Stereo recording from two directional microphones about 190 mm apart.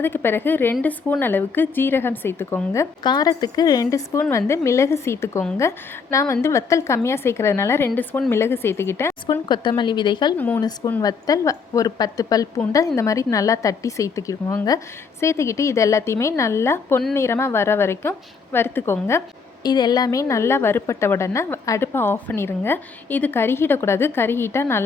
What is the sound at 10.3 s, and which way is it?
A woman's voice, 10° left (ahead or behind).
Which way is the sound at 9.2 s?
25° left (ahead or behind).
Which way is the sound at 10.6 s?
20° left (ahead or behind).